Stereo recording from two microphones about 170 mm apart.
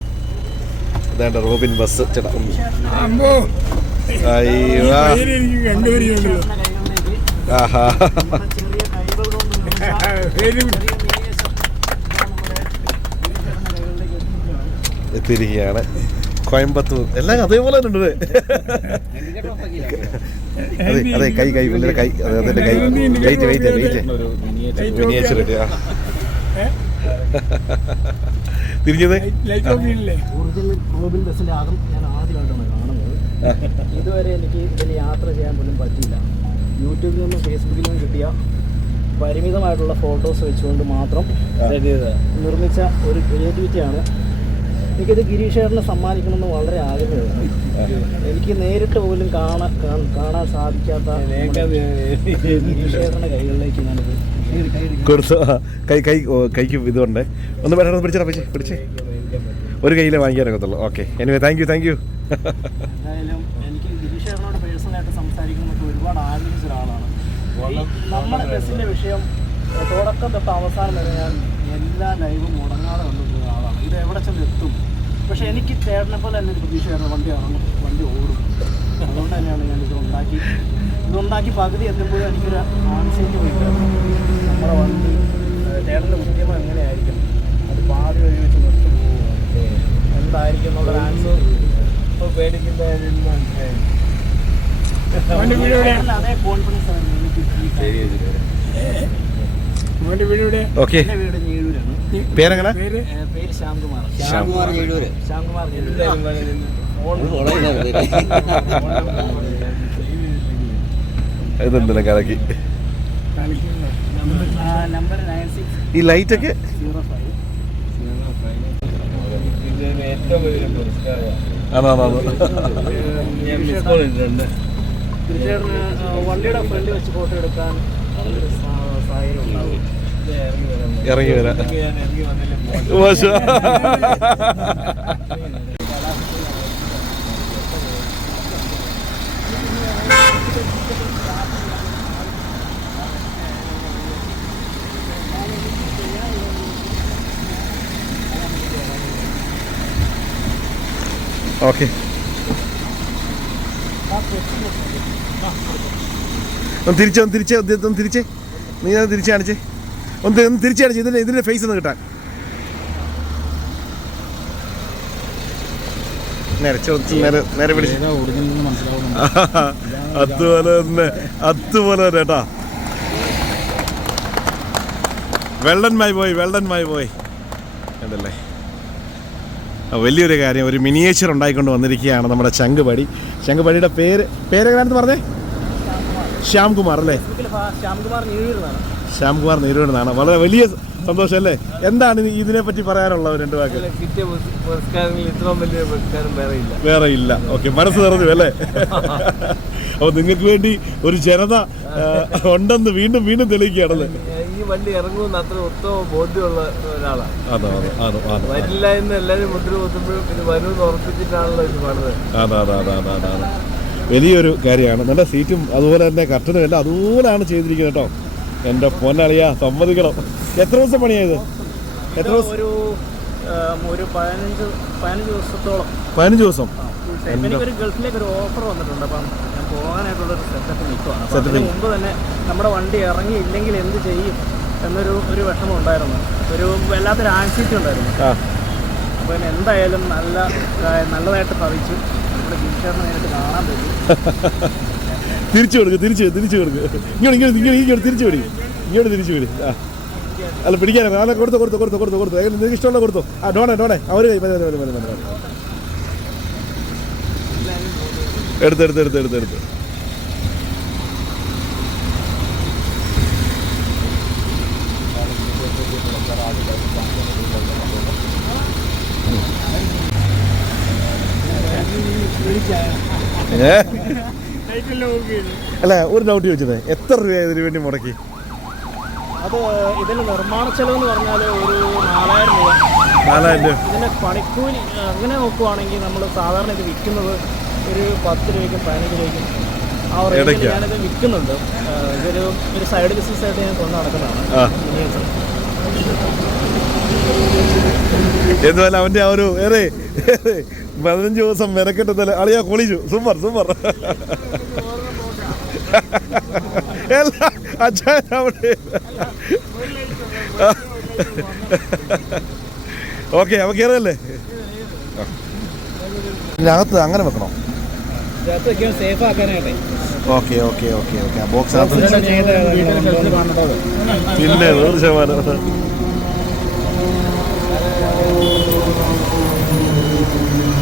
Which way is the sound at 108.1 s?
5° right (ahead or behind).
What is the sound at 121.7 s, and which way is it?
A man's voice, 5° left (ahead or behind).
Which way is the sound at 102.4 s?
5° right (ahead or behind).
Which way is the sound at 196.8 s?
35° left (ahead or behind).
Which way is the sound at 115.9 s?
15° right (ahead or behind).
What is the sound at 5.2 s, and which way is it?
Speech, 50° right (ahead or behind).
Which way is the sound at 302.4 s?
Centre (ahead or behind).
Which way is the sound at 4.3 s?
Centre (ahead or behind).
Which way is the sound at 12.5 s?
40° right (ahead or behind).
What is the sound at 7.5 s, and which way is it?
Speech, 5° left (ahead or behind).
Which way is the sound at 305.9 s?
5° right (ahead or behind).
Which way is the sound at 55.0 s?
25° left (ahead or behind).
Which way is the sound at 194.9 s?
5° right (ahead or behind).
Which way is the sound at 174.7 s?
20° left (ahead or behind).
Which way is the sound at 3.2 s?
60° right (ahead or behind).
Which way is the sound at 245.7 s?
40° left (ahead or behind).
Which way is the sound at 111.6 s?
5° right (ahead or behind).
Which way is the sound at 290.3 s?
10° right (ahead or behind).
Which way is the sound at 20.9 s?
20° right (ahead or behind).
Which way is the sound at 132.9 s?
5° right (ahead or behind).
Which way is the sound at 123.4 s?
65° right (ahead or behind).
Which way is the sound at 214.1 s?
45° left (ahead or behind).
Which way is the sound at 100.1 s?
35° right (ahead or behind).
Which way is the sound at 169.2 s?
10° right (ahead or behind).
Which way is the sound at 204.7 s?
15° right (ahead or behind).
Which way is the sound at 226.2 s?
35° left (ahead or behind).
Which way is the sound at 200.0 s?
45° left (ahead or behind).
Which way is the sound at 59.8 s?
10° right (ahead or behind).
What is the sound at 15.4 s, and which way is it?
Speech, 5° right (ahead or behind).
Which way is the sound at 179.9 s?
Centre (ahead or behind).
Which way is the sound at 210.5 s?
5° right (ahead or behind).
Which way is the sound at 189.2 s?
35° left (ahead or behind).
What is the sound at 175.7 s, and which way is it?
Speech, centre (ahead or behind).